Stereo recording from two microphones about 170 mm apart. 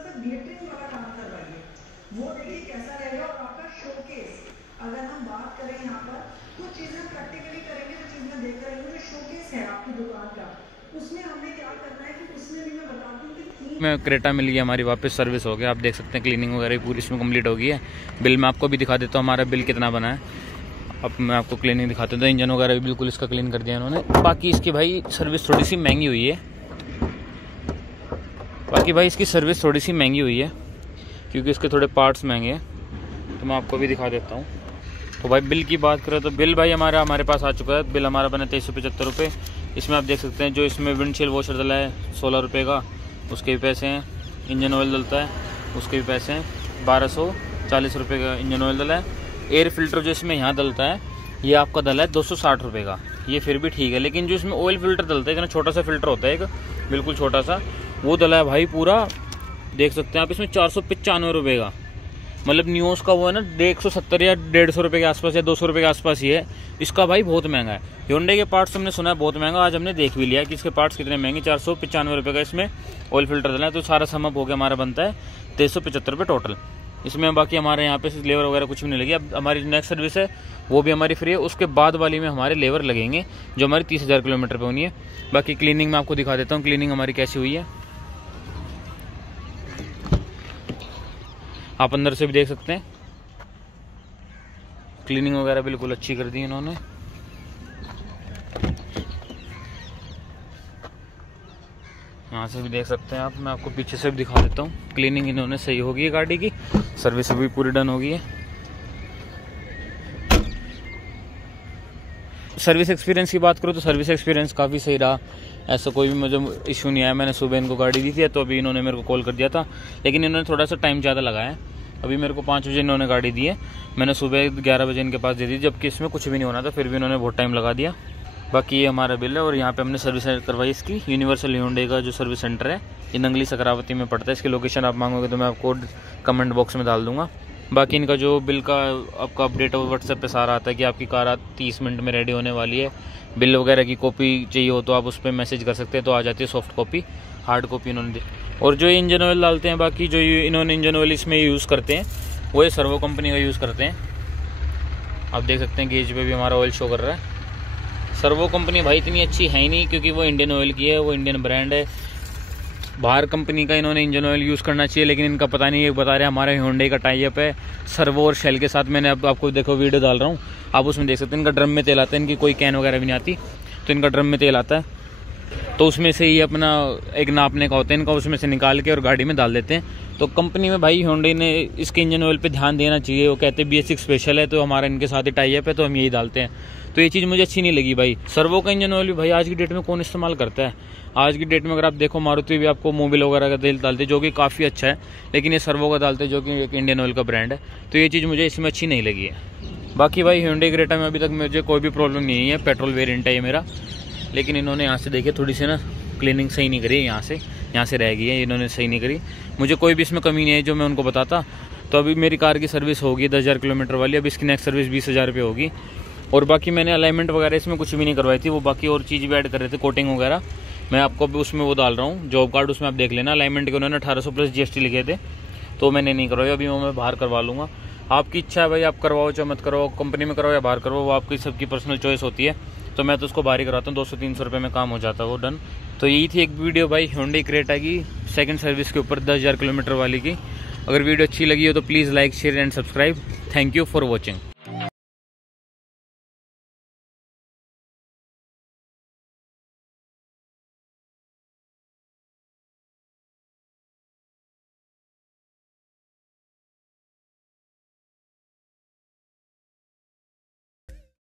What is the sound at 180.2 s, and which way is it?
Speech, 15° left (ahead or behind).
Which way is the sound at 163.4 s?
15° right (ahead or behind).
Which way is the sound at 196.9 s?
5° right (ahead or behind).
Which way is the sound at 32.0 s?
15° right (ahead or behind).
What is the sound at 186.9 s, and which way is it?
Speech, centre (ahead or behind).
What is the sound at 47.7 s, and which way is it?
Speech, 5° right (ahead or behind).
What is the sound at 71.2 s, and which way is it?
Speech, centre (ahead or behind).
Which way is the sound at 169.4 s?
15° left (ahead or behind).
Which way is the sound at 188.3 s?
5° right (ahead or behind).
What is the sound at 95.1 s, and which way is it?
Speech, centre (ahead or behind).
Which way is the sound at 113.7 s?
10° right (ahead or behind).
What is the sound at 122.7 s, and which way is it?
Speech, 10° right (ahead or behind).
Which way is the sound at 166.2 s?
15° right (ahead or behind).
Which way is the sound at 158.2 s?
35° right (ahead or behind).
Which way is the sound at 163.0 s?
30° right (ahead or behind).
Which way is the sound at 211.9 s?
10° right (ahead or behind).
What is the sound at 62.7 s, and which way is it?
Speech, 5° left (ahead or behind).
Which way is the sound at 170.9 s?
20° right (ahead or behind).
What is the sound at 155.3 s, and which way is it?
Speech, 20° right (ahead or behind).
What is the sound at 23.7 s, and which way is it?
Speech, 20° right (ahead or behind).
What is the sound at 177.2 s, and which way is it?
Speech, 10° right (ahead or behind).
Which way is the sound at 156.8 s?
30° right (ahead or behind).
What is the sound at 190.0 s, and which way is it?
Speech, 5° left (ahead or behind).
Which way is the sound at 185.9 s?
25° right (ahead or behind).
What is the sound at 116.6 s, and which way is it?
Speech, 15° right (ahead or behind).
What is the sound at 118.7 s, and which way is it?
Speech, 10° right (ahead or behind).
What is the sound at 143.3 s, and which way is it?
Speech, 5° right (ahead or behind).